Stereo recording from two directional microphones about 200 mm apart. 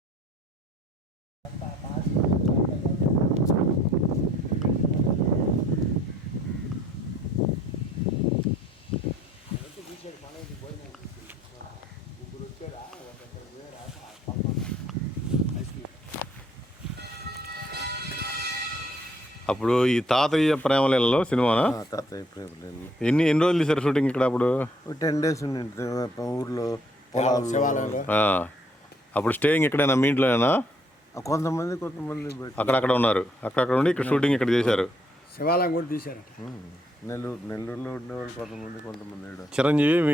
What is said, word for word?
అప్పుడు ఈ తాతయ్య ప్రేమలీలలో సినిమానా? తాతయ్య ప్రేమలీలలో ఎన్ని ఎన్ని రోజులు తీసారు షూటింగ్ ఇక్కడ? అప్పుడు టెన్ డేస్ ఉంది ఊర్లో పొలాలు. అప్పుడు స్టేయింగ్ ఎక్కడైనా మీ ఇంట్లోనేనా? కొంతమంది కొంతమంది అక్కడక్కడ ఉన్నారు. అక్కడక్కడ ఉండి ఇక్కడ షూటింగ్ ఇక్కడ చేశారు. శివాలయం కూడా తీశారు. నెల్లూరు నెల్లూరులో ఉండేవాళ్ళు కొంతమంది కొంతమంది. చిరంజీవి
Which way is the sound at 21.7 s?
15° left (ahead or behind).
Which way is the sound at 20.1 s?
Centre (ahead or behind).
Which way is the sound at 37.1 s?
10° left (ahead or behind).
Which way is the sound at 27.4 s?
40° left (ahead or behind).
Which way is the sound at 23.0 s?
5° left (ahead or behind).